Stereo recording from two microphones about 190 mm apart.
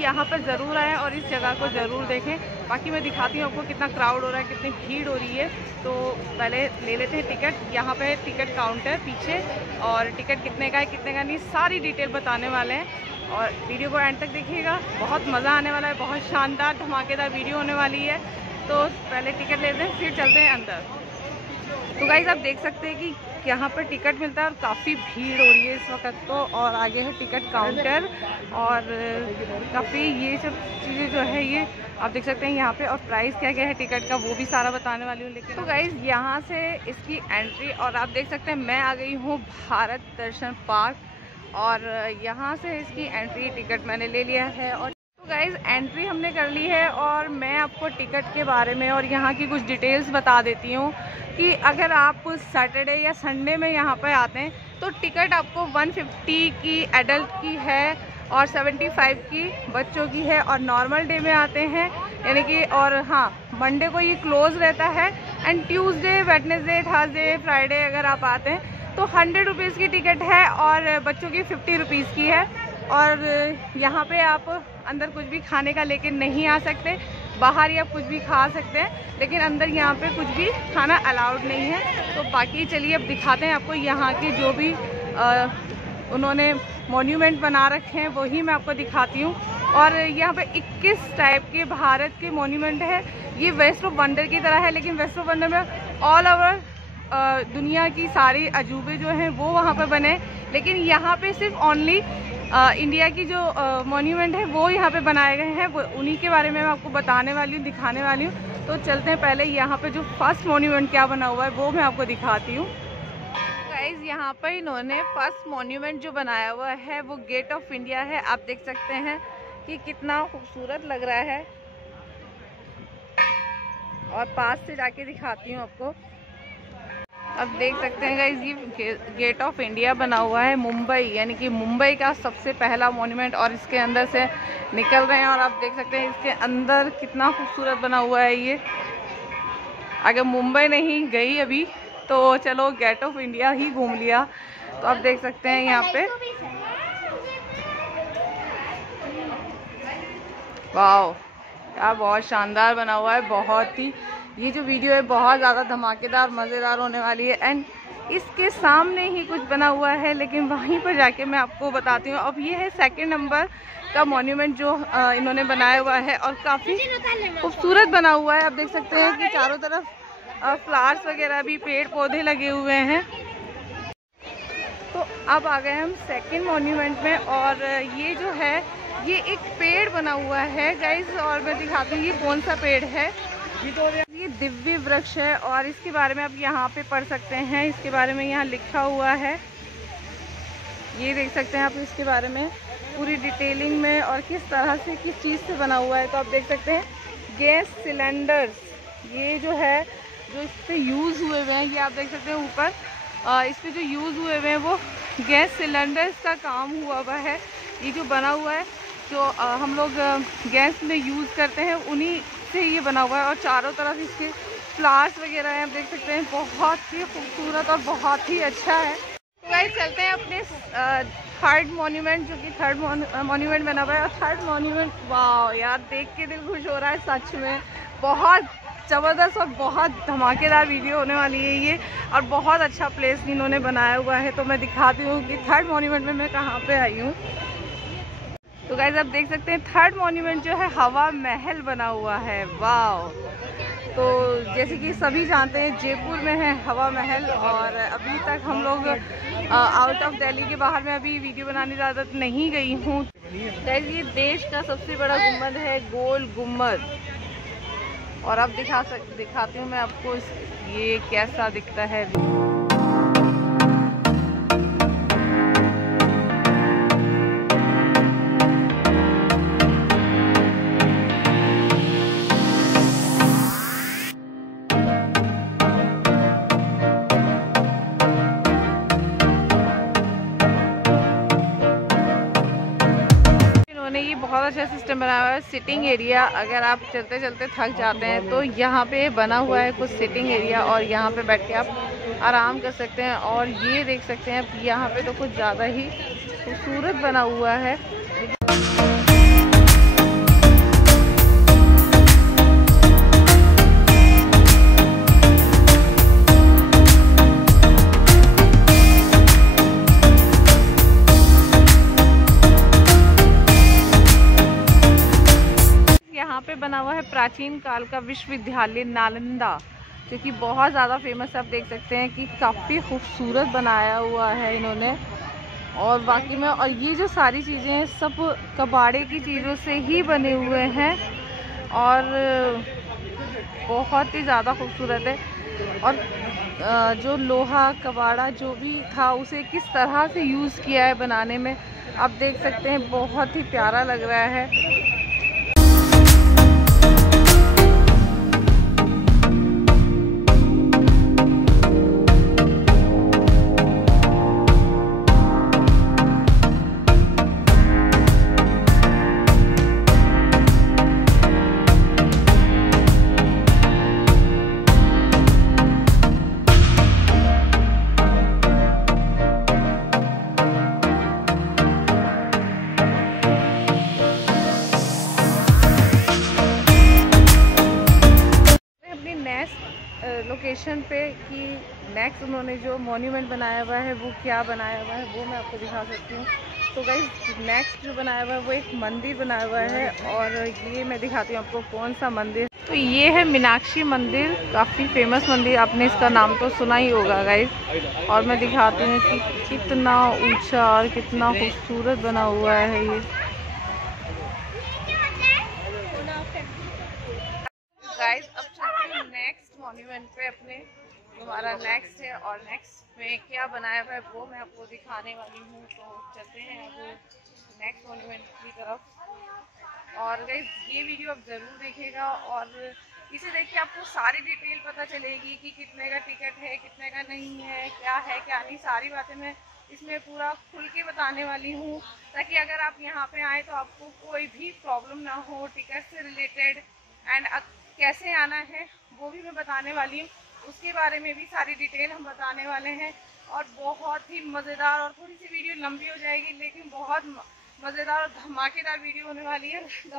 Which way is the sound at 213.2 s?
5° right (ahead or behind).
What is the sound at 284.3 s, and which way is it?
Speech, centre (ahead or behind).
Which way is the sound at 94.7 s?
10° right (ahead or behind).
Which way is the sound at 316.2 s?
5° left (ahead or behind).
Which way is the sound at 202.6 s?
10° left (ahead or behind).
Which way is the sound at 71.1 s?
10° right (ahead or behind).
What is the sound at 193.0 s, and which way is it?
Speech, 10° right (ahead or behind).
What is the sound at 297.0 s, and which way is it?
Speech, 10° right (ahead or behind).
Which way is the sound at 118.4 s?
Centre (ahead or behind).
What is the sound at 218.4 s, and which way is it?
Speech, 15° right (ahead or behind).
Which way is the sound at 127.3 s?
5° right (ahead or behind).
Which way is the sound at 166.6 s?
65° right (ahead or behind).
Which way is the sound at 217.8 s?
Centre (ahead or behind).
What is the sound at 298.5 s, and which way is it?
Music, centre (ahead or behind).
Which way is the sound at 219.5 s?
Centre (ahead or behind).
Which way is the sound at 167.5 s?
5° left (ahead or behind).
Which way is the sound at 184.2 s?
15° right (ahead or behind).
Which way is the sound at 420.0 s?
10° right (ahead or behind).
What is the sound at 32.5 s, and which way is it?
A woman's voice, 15° right (ahead or behind).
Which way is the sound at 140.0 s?
Centre (ahead or behind).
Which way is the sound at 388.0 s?
20° right (ahead or behind).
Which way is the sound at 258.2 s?
15° left (ahead or behind).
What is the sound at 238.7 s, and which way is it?
Speech, 5° right (ahead or behind).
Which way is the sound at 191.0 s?
Centre (ahead or behind).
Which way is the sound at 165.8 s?
5° right (ahead or behind).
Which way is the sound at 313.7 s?
Centre (ahead or behind).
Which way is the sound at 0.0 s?
5° right (ahead or behind).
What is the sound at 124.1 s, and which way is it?
Speech, 10° right (ahead or behind).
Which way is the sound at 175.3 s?
5° right (ahead or behind).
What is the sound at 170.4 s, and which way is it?
A woman's voice, 5° right (ahead or behind).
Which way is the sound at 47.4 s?
10° right (ahead or behind).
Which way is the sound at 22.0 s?
5° right (ahead or behind).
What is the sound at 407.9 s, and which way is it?
Chatter, 5° left (ahead or behind).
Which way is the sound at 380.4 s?
5° right (ahead or behind).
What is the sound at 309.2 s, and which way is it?
Music, centre (ahead or behind).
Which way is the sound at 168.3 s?
15° right (ahead or behind).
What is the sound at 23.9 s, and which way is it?
A woman's voice, 5° right (ahead or behind).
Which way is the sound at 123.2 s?
55° left (ahead or behind).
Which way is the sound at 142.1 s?
Centre (ahead or behind).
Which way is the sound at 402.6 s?
Centre (ahead or behind).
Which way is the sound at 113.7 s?
5° right (ahead or behind).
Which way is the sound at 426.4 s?
Centre (ahead or behind).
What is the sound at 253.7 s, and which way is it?
Speech, 5° left (ahead or behind).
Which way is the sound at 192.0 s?
20° right (ahead or behind).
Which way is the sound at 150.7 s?
5° right (ahead or behind).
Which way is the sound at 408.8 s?
5° right (ahead or behind).